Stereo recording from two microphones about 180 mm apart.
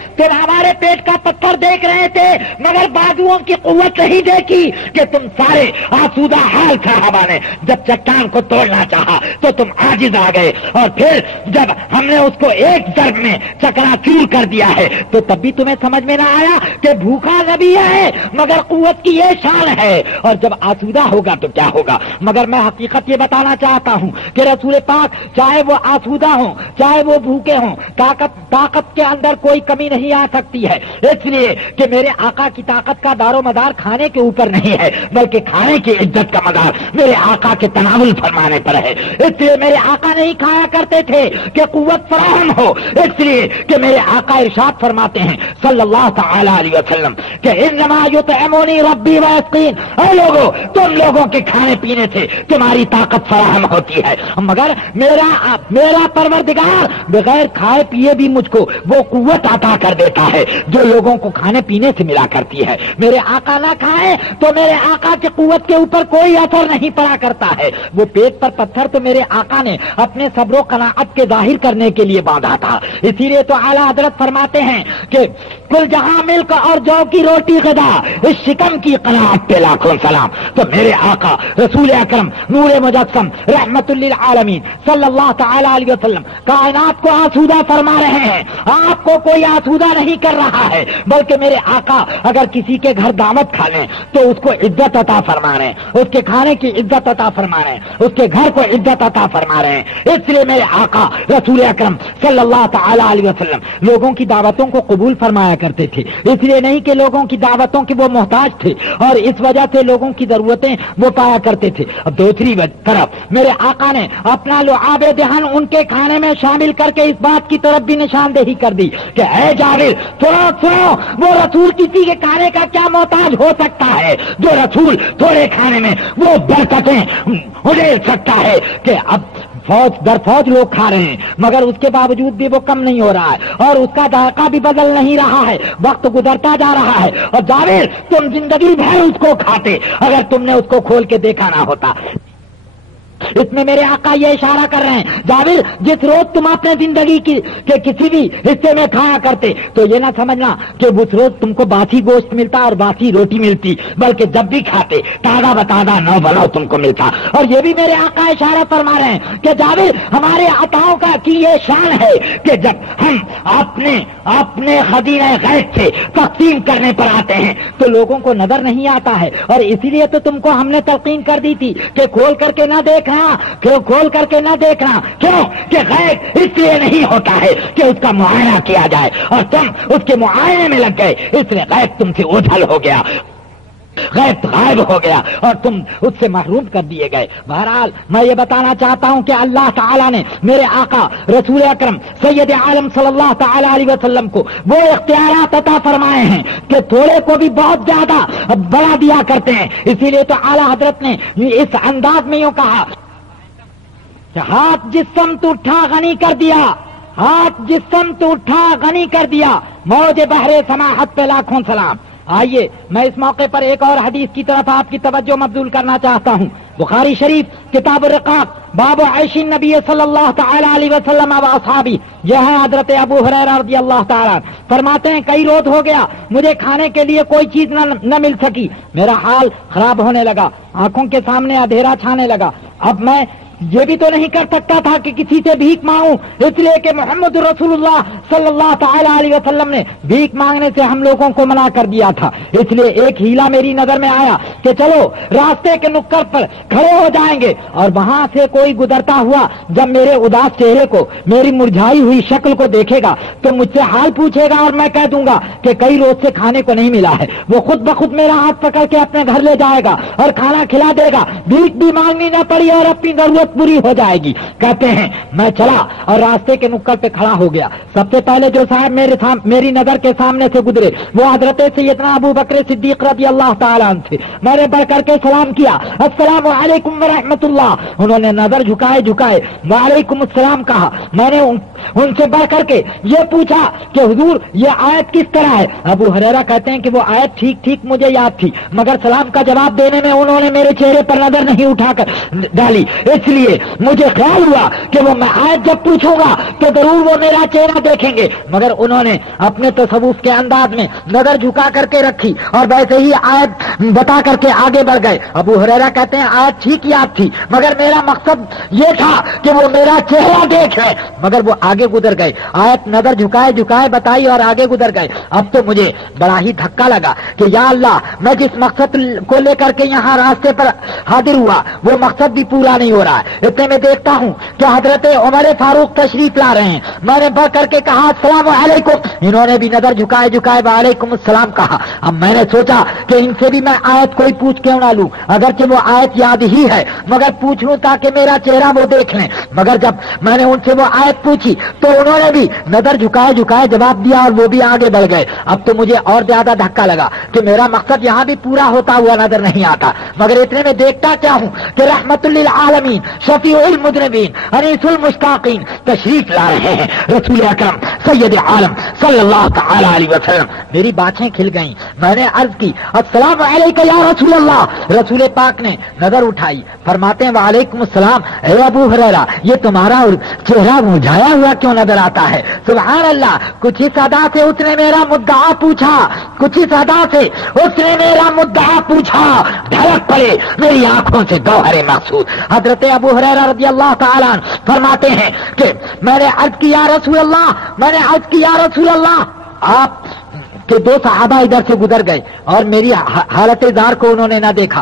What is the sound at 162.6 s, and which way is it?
Speech, 40° left (ahead or behind).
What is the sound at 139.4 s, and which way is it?
A man's voice, 40° left (ahead or behind).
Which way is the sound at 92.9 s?
30° left (ahead or behind).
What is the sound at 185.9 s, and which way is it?
A man's voice, 35° left (ahead or behind).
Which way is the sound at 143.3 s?
35° left (ahead or behind).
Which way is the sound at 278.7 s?
35° left (ahead or behind).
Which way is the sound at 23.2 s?
40° left (ahead or behind).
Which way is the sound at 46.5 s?
35° left (ahead or behind).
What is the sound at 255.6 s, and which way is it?
Speech, 35° left (ahead or behind).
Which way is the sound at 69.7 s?
30° left (ahead or behind).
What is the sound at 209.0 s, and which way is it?
A man's voice, 35° left (ahead or behind).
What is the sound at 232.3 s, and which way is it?
A man's voice, 30° left (ahead or behind).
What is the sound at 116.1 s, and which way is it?
A man's voice, 35° left (ahead or behind).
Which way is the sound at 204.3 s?
30° left (ahead or behind).